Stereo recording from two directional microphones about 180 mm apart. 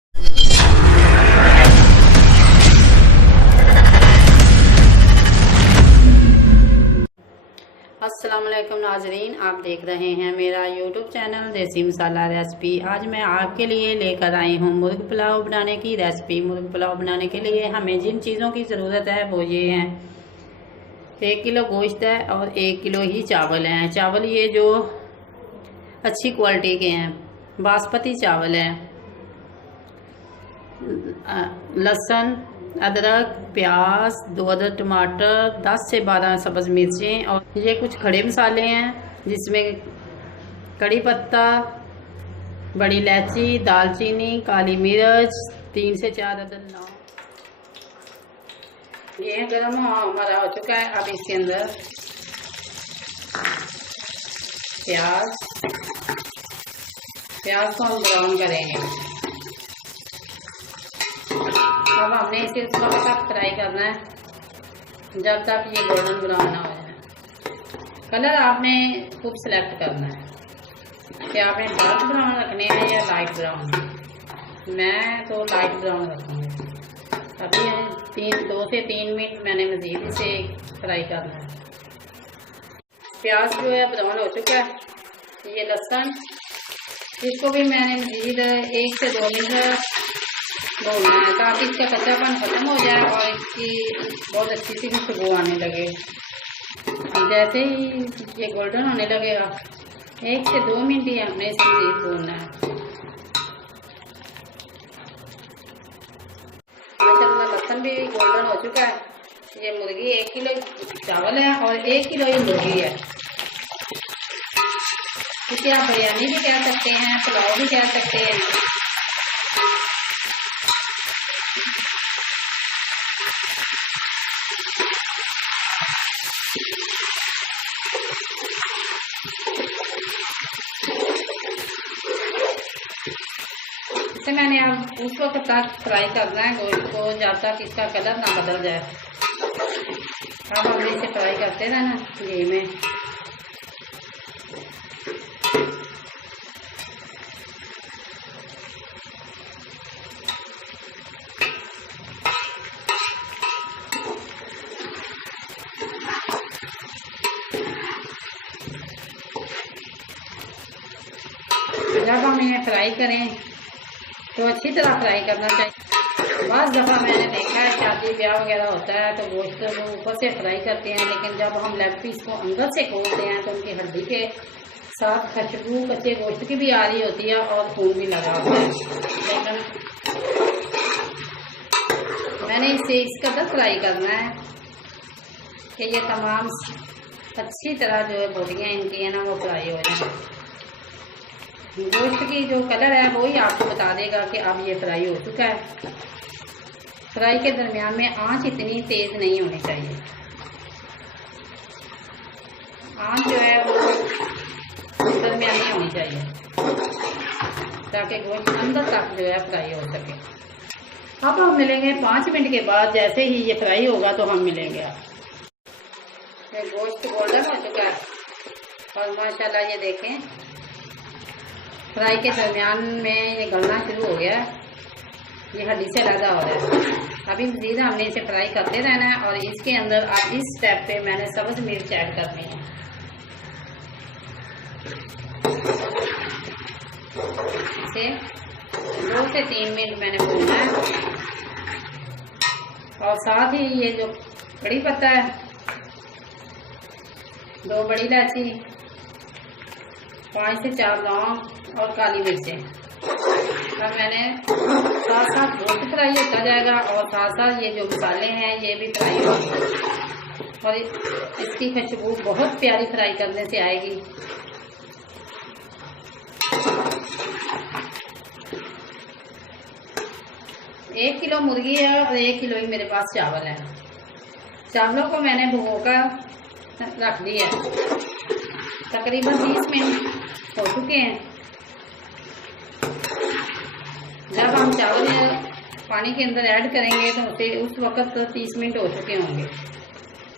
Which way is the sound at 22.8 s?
55° left (ahead or behind).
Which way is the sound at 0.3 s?
Centre (ahead or behind).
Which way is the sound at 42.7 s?
55° left (ahead or behind).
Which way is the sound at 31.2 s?
55° left (ahead or behind).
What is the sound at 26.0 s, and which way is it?
A woman's voice, 50° left (ahead or behind).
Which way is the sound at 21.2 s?
60° left (ahead or behind).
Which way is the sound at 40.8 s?
55° left (ahead or behind).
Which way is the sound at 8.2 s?
50° left (ahead or behind).